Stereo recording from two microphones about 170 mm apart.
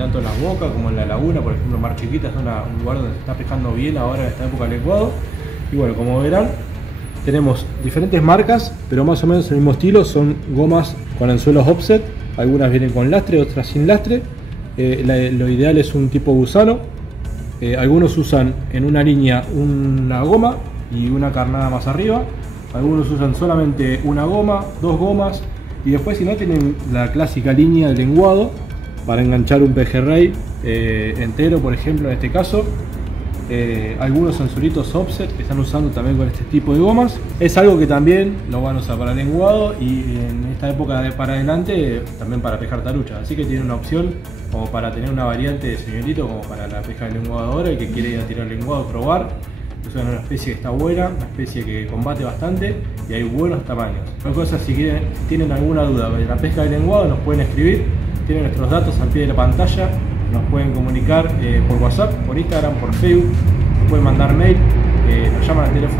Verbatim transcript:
tanto en las bocas como en la laguna, por ejemplo, Mar Chiquita es una, un lugar donde se está pescando bien ahora en esta época del Ecuador. Y bueno, como verán, tenemos diferentes marcas, pero más o menos el mismo estilo. Son gomas con anzuelos offset, algunas vienen con lastre, otras sin lastre. Eh, la, lo ideal es un tipo gusano. Eh, algunos usan en una línea una goma y una carnada más arriba. Algunos usan solamente una goma, dos gomas, y después, si no, tienen la clásica línea de lenguado para enganchar un pejerrey eh, entero, por ejemplo, en este caso. Eh, algunos anzuelitos offset que están usando también con este tipo de gomas. Es algo que también lo van a usar para lenguado y en esta época de para adelante también para pescar tarucha. Así que tiene una opción como para tener una variante de señuelito como para la pesca de lenguado ahora. El que quiere ir a tirar lenguado, probar. Es una especie que está buena, una especie que combate bastante y hay buenos tamaños. Cualquier cosa, si, quieren, si tienen alguna duda de la pesca de lenguado, nos pueden escribir. Tienen nuestros datos al pie de la pantalla. Nos pueden comunicar eh, por WhatsApp, por Instagram, por Facebook. Nos pueden mandar mail. Eh, nos llaman al teléfono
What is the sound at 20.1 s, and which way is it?
A man's voice, 25° left (ahead or behind).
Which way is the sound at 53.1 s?
10° left (ahead or behind).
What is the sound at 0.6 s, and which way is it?
Speech, 10° left (ahead or behind).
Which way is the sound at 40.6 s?
10° left (ahead or behind).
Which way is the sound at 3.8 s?
15° left (ahead or behind).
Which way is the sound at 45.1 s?
10° left (ahead or behind).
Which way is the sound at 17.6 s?
30° left (ahead or behind).